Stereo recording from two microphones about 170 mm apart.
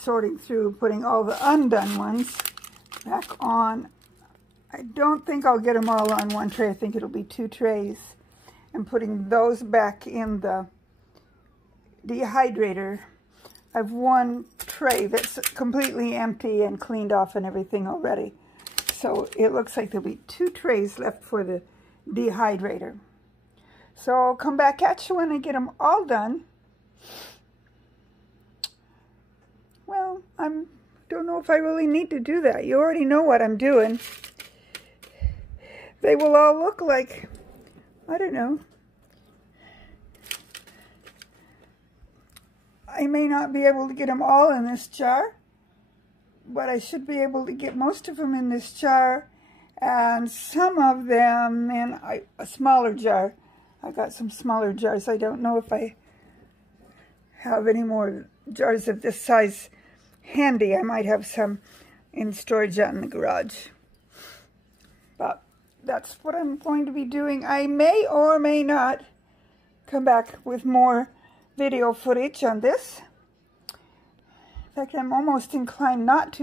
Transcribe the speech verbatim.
sorting through, putting all the undone ones back on. I don't think I'll get them all on one tray. I think it'll be two trays. And putting those back in the dehydrator. I have one tray that's completely empty and cleaned off and everything already. So it looks like there'll be two trays left for the dehydrator. So I'll come back at you when I get them all done. Well, I don't know if I really need to do that. You already know what I'm doing. They will all look like, I don't know. I may not be able to get them all in this jar, but I should be able to get most of them in this jar and some of them in a smaller jar. I got some smaller jars. I don't know if I have any more jars of this size handy. I might have some in storage out in the garage. But that's what I'm going to be doing. I may or may not come back with more video footage on this. In fact, I'm almost inclined not to.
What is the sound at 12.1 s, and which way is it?
A woman's voice, centre (ahead or behind).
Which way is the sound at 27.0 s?
5° left (ahead or behind).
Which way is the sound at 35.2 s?
Centre (ahead or behind).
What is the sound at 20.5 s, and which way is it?
Speech, 15° left (ahead or behind).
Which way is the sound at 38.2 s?
20° left (ahead or behind).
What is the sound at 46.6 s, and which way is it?
A woman's voice, 25° left (ahead or behind).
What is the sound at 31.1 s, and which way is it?
A woman's voice, 10° right (ahead or behind).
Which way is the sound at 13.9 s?
Centre (ahead or behind).